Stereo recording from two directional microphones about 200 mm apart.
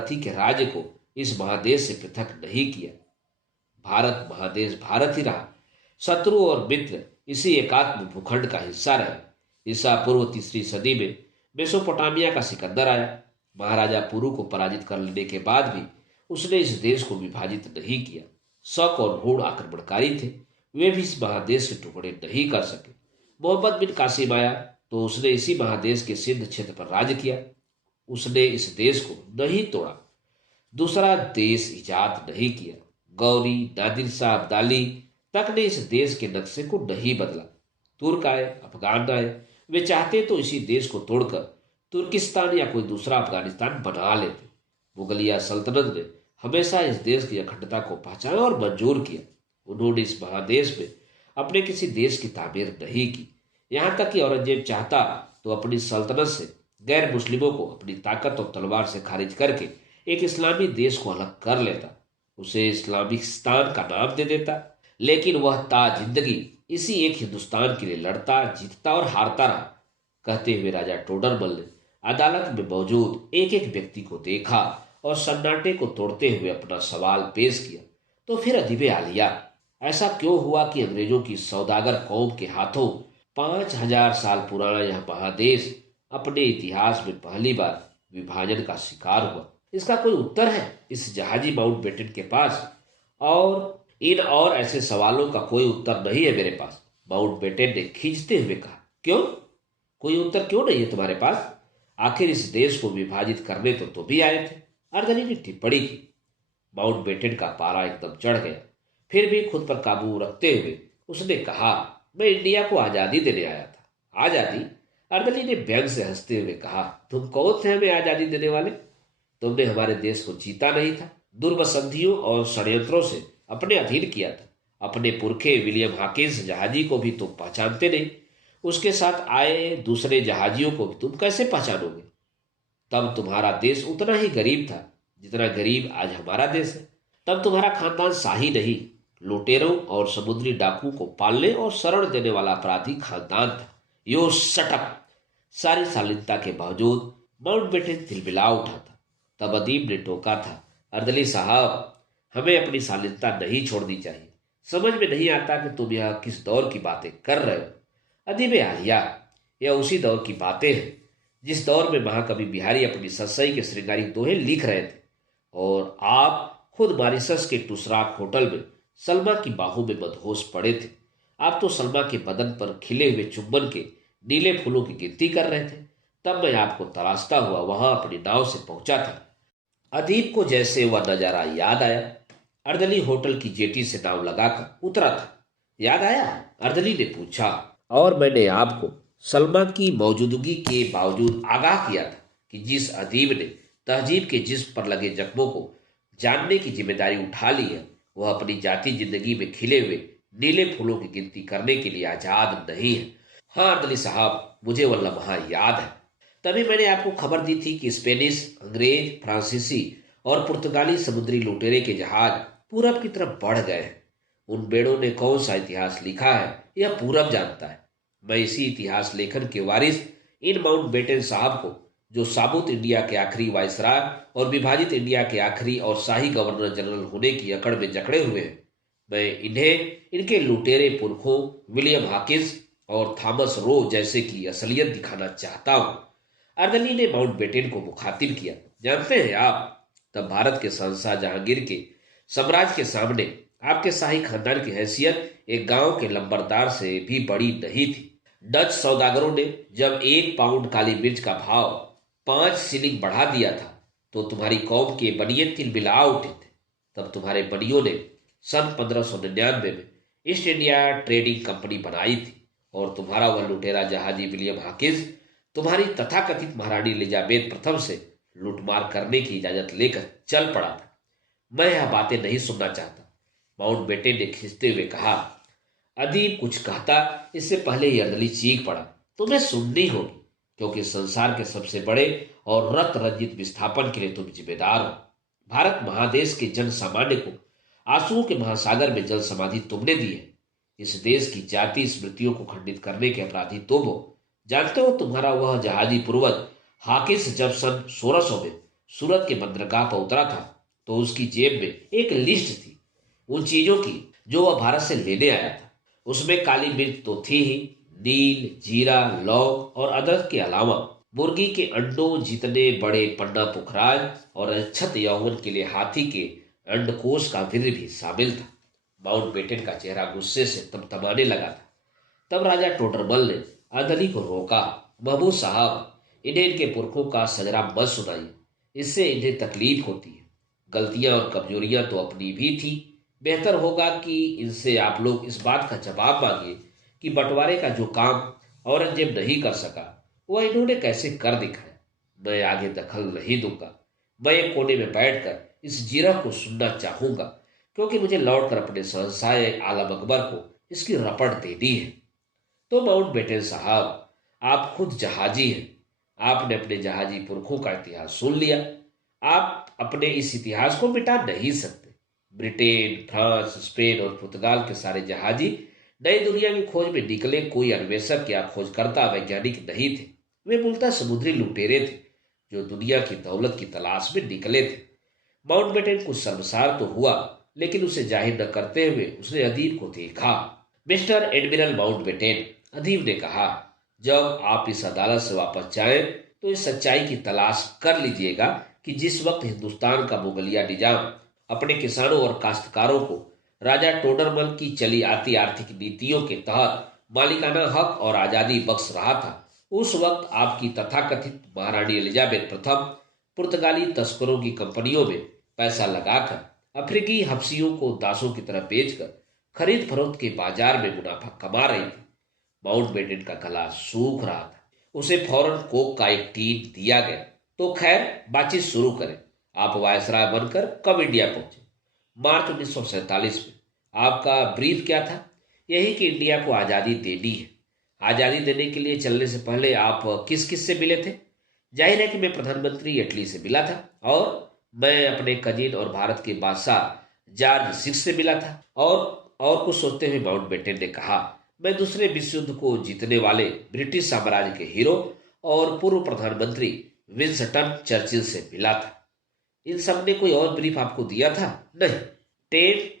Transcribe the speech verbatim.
के राज्य को इस महादेश से पृथक नहीं किया। भारत महादेश भारत ही रहा। शत्रु और मित्र इसी एकात्म भूखंड का हिस्सा रहे। ईसा पूर्व तीसरी सदी में मेसोपोटामिया का सिकंदर आया। महाराजा पुरु को पराजित कर लेने के बाद भी उसने इस देश को विभाजित नहीं किया। शक और गूढ़ आक्रमणकारी थे, वे भी इस महादेश के टुकड़े नहीं कर सके। मोहम्मद बिन कासिम आया तो उसने इसी महादेश के सिंध क्षेत्र पर राज किया। उसने इस देश को नहीं तोड़ा, दूसरा देश इजाद नहीं किया। गौरी, नादिर शाह अब्दाली तक ने इस देश के नक्शे को नहीं बदला। तुर्क आए, अफगान आए, वे चाहते तो इसी देश को तोड़कर तुर्किस्तान या कोई दूसरा अफगानिस्तान बना लेते। मुगलिया सल्तनत ने हमेशा इस देश की अखंडता को पहचाना और मंजूर किया। उन्होंने इस महादेश में अपने किसी देश की तामीर नहीं की। यहाँ तक कि औरंगजेब चाहता तो अपनी सल्तनत से गैर मुस्लिमों को अपनी ताकत और तलवार से खारिज करके एक इस्लामी देश को अलग कर लेता, उसे इस्लामिस्तान का नाम दे देता, लेकिन वह ता जिंदगी इसी एक हिंदुस्तान के लिए लड़ता, जीतता और हारता रहा। कहते हुए राजा टोडरमल ने अदालत में मौजूद एक एक व्यक्ति को देखा और सन्नाटे को तोड़ते हुए अपना सवाल पेश किया। तो फिर अदीब आलिया, ऐसा क्यों हुआ कि अंग्रेजों की सौदागर कौम के हाथों पांच हजार साल पुराना यह महादेश अपने इतिहास में पहली बार विभाजन का शिकार हुआ? इसका कोई उत्तर है इस जहाजी माउंटबेटन के पास, और इन और ऐसे सवालों का कोई उत्तर नहीं है मेरे पास। माउंटबेटन ने खींचते हुए कहा। क्यों? कोई उत्तर क्यों नहीं है तुम्हारे पास? आखिर इस देश को विभाजित करने तो तुम भी आए थे, अर्दली ने टिप्पणी की। माउंटबेटन का पारा एकदम चढ़ गया। फिर भी खुद पर काबू रखते हुए उसने कहा, मैं इंडिया को आजादी देने आया था। आजादी? अर्दली ने व्यंग से हंसते हुए कहा, तुम कौन थे हमें आजादी देने वाले? तुमने हमारे देश को जीता नहीं था, दुर्बसंधियों और षड्यंत्रों से अपने अधीन किया था। अपने पुरखे विलियम हॉकिंस जहाजी को भी तुम पहचानते नहीं, उसके साथ आए दूसरे जहाजियों को भी तुम कैसे पहचानोगे? तब तुम्हारा देश उतना ही गरीब था जितना गरीब आज हमारा देश है। तब तुम्हारा खानदान शाही नहीं, लुटेरों और समुद्री डाकू को पालने और शरण देने वाला अपराधी खानदान था। यो शटअप! सारी शालीनता के बावजूद माउंटबेटन तिलमिला उठा था। तब अदीब ने टोका था, अर्दली साहब, हमें अपनी शालीनता नहीं छोड़नी चाहिए। समझ में नहीं आता कि तुम यह किस दौर की बातें कर रहे हो। अदीब आलिया, यह उसी दौर की बातें हैं जिस दौर में महाकवि बिहारी अपनी सत्सई के श्रृंगारी दोहे लिख रहे थे और आप खुद मॉरिशस के टुसराक होटल में सलमा की बाहों में मदहोश पड़े थे। आप तो सलमा के बदन पर खिले हुए चुंबन के नीले फूलों की गिनती कर रहे थे। तब मैं आपको तलाशता हुआ वहां अपनी नाव से पहुंचा था। अदीब को जैसे वह नजारा याद आया। अर्दली होटल की जेटी से नाव लगाकर उतरा था। याद आया? अर्दली ने पूछा। और मैंने आपको सलमा की मौजूदगी के बावजूद आगाह किया था कि जिस अदीब ने तहजीब के जिस्म पर लगे जख्मों को जानने की जिम्मेदारी उठा ली है, वह अपनी जाती जिंदगी में खिले हुए नीले फूलों की गिनती करने के लिए आजाद नहीं है। हाँ अर्दली साहब, मुझे वह लम्हा याद है। तभी मैंने आपको खबर दी थी कि स्पेनिश, अंग्रेज, फ्रांसीसी और पुर्तगाली समुद्री लुटेरे के जहाज पूरब की तरफ बढ़ गए हैं। उन बेड़ों ने कौन सा इतिहास लिखा है यह पूरब जानता है। मैं इसी इतिहास लेखन के वारिस इन माउंटबेटन साहब को, जो साबुत इंडिया के आखिरी वायसराय और विभाजित इंडिया के आखिरी और शाही गवर्नर जनरल होने की अकड़ में जकड़े हुए हैं, मैं इन्हें इनके लुटेरे पुरखों विलियम हॉकिंस और थॉमस रो जैसे की असलियत दिखाना चाहता हूँ। अर्दली ने माउंटबेटन को मुखातिब किया, जानते हैं आप, तब भारत के शहंशाह जहांगीर के साम्राज्य के सामने आपके शाही खानदान की हैसियत एक गांव के लंबरदार से भी बड़ी नहीं थी। डच सौदागरों ने जब एक पाउंड काली मिर्च का भाव पांच शिलिंग बढ़ा दिया था तो तुम्हारी कौम के बनिए तिलमिला उठे थे। तब तुम्हारे बनियों ने सन पंद्रह सौ निन्यानवे में ईस्ट इंडिया ट्रेडिंग कंपनी बनाई थी और तुम्हारा वह लुटेरा जहाजी विलियम हाकिंस तुम्हारी तथाकथित महारानी एलिजाबेथ प्रथम से लूटमार करने की इजाजत लेकर चल पड़ा था। मैं यह बातें नहीं सुनना चाहता, माउंटबेटन ने खींचते हुए कहा। अदीब कुछ कहता इससे पहले ही अर्दली चीख पड़ा, तुम्हें सुननी होगी क्योंकि संसार के सबसे बड़े और रत रंजित विस्थापन के लिए तुम जिम्मेदार हो। भारत महादेश के जन सामान्य को आंसुओं के महासागर में जल समाधि तुमने दी है। इस देश की जाति स्मृतियों को खंडित करने के अपराधी तुम हो। जानते हो तुम्हारा वह जहाजी पूर्वज हाकिंस जब सन सोलह सौ में सूरत के बंदरगाह पर उतरा था तो उसकी जेब में एक लिस्ट थी उन चीजों की जो वह भारत से लेने आया था। उसमें काली मिर्च तो थी ही, नील, जीरा, लौंग और अदरक के अलावा मुर्गी के अंडों जितने बड़े पन्ना पुखराज और अच्छत यौवन के लिए हाथी के अंडकोश का वीर्य भी शामिल था। माउंटबेटन का चेहरा गुस्से से तमतमाने लगा था। तब राजा टोडरमल ने अर्दली को रोका, महबूब साहब, इन्हें इनके पुरखों का सजरा मत सुनाइए, इससे इन्हें तकलीफ होती है। गलतियां और कमजोरियां तो अपनी भी थी। बेहतर होगा कि इनसे आप लोग इस बात का जवाब मांगिए कि बंटवारे का जो काम औरंगजेब नहीं कर सका वह इन्होंने कैसे कर दिखाया। मैं आगे दखल नहीं दूंगा। मैं एक कोने में बैठकर इस जिरह को सुनना चाहूंगा क्योंकि मुझे लौटकर अपने शहंशाह आलम अकबर को इसकी रपट देनी है। तो माउंटबेटन साहब, आप खुद जहाजी हैं। आपने अपने जहाजी पुरखों का इतिहास सुन लिया। आप अपने इस इतिहास को मिटा नहीं सकते। ब्रिटेन, फ्रांस, स्पेन और पुर्तगाल के सारे जहाजी नई दुनिया की खोज में निकले कोई अन्वेषक या खोजकर्ता वैज्ञानिक नहीं थे। वे मूलतः समुद्री लुटेरे थे जो दुनिया की दौलत की तलाश में निकले थे। माउंटबेटन कुछ शर्मसार तो हुआ लेकिन उसे जाहिर न करते हुए उसने अदीब को देखा। मिस्टर एडमिरल माउंटबेटन, अदीब ने कहा, जब आप इस अदालत से वापस जाएं तो इस सच्चाई की तलाश कर लीजिएगा कि जिस वक्त हिंदुस्तान का मुगलिया निजाम अपने किसानों और काश्तकारों को राजा टोडरमल की चली आती आर्थिक नीतियों के तहत मालिकाना हक और आजादी बख्श रहा था, उस वक्त आपकी तथाकथित महारानी एलिजाबेथ प्रथम पुर्तगाली तस्करों की कंपनियों में पैसा लगाकर अफ्रीकी हबसियों को दासों की तरह बेचकर खरीद फरोख्त के बाजार में मुनाफा कमा रही थी। माउंटबेटन का गला सूख रहा था। उसे फौरन कोक का एक टीन दिया गया। तो खैर, बातचीत शुरू करें। आप वायसराय बनकर कब इंडिया पहुंचे? मार्च उन्नीस सौ सैंतालीस में। आपका ब्रीफ क्या था? यही कि इंडिया को आज़ादी देनी है। आज़ादी देने के लिए चलने से पहले आप किस किस से मिले थे? जाहिर है कि मैं प्रधानमंत्री एटली से मिला था और मैं अपने कजिन और भारत के बादशाह जॉर्ज सिक्स से मिला था। और और कुछ सोचते हुए माउंटबेटन ने कहा, मैं दूसरे विश्व युद्ध को जीतने वाले ब्रिटिश साम्राज्य के हीरो और पूर्व प्रधानमंत्री विंस्टन चर्चिल से मिला था। इन सब ने कोई और ब्रीफ आपको दिया था? नहीं। टेड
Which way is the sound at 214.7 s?
45° left (ahead or behind).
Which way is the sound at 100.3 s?
40° left (ahead or behind).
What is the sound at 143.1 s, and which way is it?
Speech, 35° left (ahead or behind).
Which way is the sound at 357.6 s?
50° left (ahead or behind).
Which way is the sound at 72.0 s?
40° left (ahead or behind).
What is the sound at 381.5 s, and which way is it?
Speech, 50° left (ahead or behind).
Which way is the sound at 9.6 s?
35° left (ahead or behind).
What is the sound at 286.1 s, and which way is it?
Speech, 40° left (ahead or behind).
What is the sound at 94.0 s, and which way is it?
Speech, 40° left (ahead or behind).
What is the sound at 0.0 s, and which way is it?
Speech, 35° left (ahead or behind).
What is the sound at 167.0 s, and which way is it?
Speech, 40° left (ahead or behind).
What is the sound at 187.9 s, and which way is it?
Speech, 10° left (ahead or behind).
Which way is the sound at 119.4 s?
40° left (ahead or behind).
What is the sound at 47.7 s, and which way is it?
Speech, 40° left (ahead or behind).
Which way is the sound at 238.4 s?
50° left (ahead or behind).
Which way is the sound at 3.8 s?
40° left (ahead or behind).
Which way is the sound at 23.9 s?
35° left (ahead or behind).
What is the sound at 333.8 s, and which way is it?
A man's voice, 45° left (ahead or behind).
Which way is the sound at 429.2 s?
45° left (ahead or behind).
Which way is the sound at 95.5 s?
40° left (ahead or behind).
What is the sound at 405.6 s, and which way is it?
Speech, 50° left (ahead or behind).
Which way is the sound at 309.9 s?
40° left (ahead or behind).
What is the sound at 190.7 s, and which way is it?
Speech, 45° left (ahead or behind).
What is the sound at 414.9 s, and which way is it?
Speech, 50° left (ahead or behind).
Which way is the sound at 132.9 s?
40° left (ahead or behind).